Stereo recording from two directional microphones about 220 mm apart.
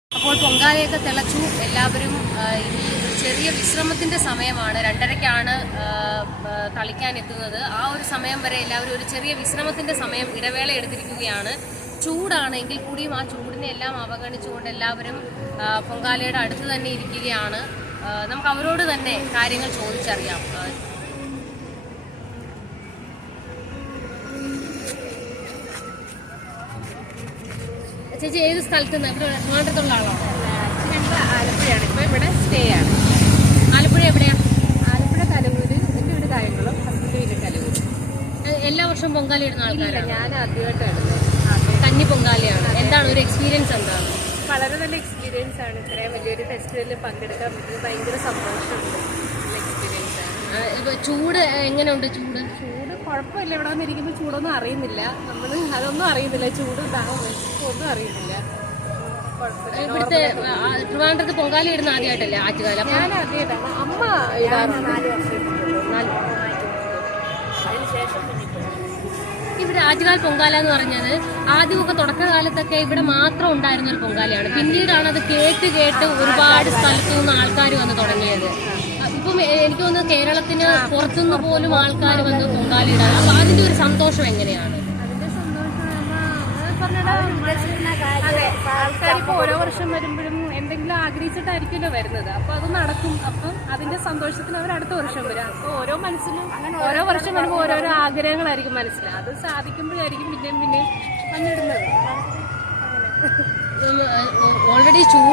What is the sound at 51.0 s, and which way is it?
Speech, 50° left (ahead or behind).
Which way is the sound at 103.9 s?
50° left (ahead or behind).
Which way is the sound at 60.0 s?
50° left (ahead or behind).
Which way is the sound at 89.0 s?
10° right (ahead or behind).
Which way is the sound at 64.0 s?
15° right (ahead or behind).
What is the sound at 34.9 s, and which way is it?
Vehicle, 10° right (ahead or behind).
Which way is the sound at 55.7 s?
15° right (ahead or behind).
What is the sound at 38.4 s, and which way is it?
Speech, 50° left (ahead or behind).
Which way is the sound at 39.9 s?
10° right (ahead or behind).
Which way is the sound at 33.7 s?
50° left (ahead or behind).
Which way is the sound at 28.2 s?
45° left (ahead or behind).